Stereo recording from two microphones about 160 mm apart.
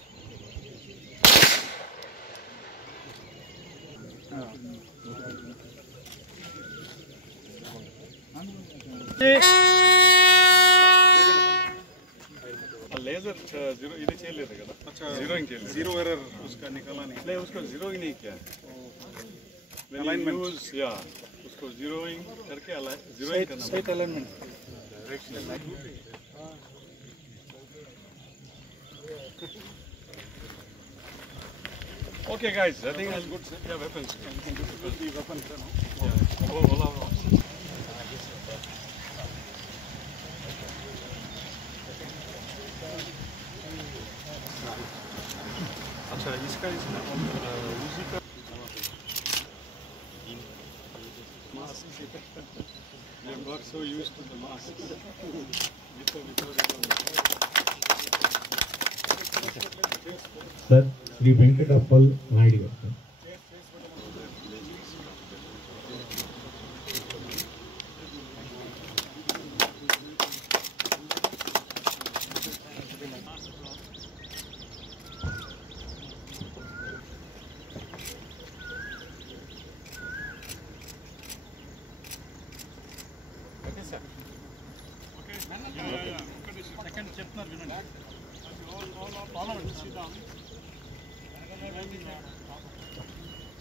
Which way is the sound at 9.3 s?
90° left.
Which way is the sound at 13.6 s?
5° left (ahead or behind).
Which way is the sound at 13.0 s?
5° left (ahead or behind).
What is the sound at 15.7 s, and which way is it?
A man's voice, 10° right (ahead or behind).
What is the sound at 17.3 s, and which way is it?
Speech, 5° left (ahead or behind).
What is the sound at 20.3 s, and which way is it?
Speech, centre (ahead or behind).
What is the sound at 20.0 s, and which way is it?
A man's voice, 15° right (ahead or behind).